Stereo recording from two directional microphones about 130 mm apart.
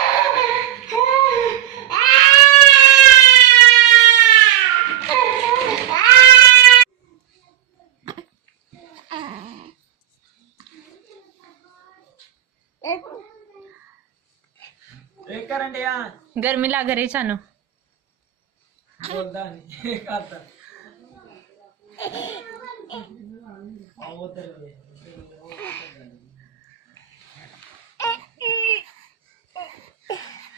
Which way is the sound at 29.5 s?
30° left (ahead or behind).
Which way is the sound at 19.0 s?
50° right (ahead or behind).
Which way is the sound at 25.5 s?
15° left (ahead or behind).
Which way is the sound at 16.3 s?
15° right (ahead or behind).